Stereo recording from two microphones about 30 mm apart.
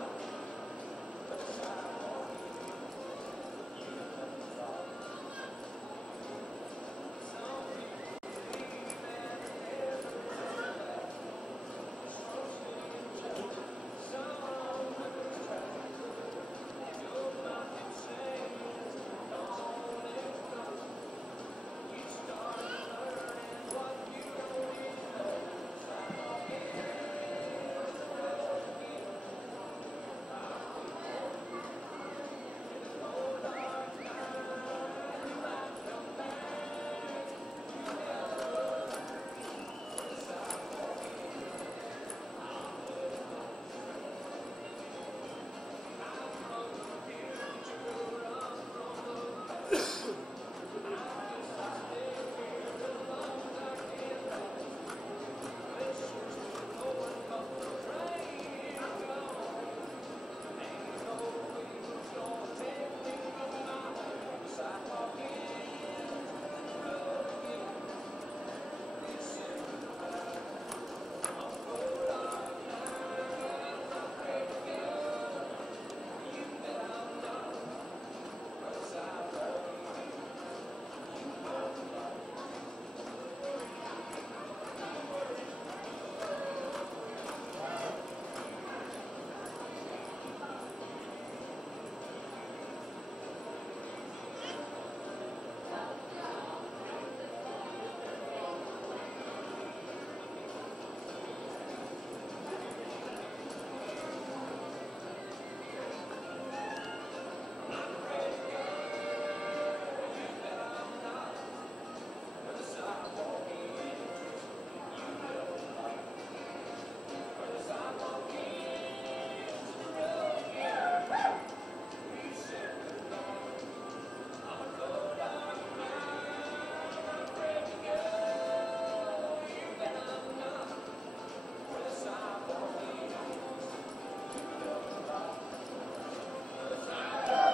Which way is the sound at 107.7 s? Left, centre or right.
Centre.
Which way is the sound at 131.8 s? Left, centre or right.
Centre.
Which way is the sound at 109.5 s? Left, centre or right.
Centre.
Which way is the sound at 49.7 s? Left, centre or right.
Centre.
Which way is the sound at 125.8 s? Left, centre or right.
Centre.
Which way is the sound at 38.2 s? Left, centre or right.
Centre.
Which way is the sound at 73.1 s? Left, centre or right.
Centre.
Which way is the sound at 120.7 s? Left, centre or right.
Centre.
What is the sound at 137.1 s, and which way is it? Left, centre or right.
Crowd, right.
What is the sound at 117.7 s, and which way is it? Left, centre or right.
Music, centre.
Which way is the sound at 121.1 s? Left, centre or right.
Centre.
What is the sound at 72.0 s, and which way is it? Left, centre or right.
Music, centre.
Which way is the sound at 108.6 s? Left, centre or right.
Centre.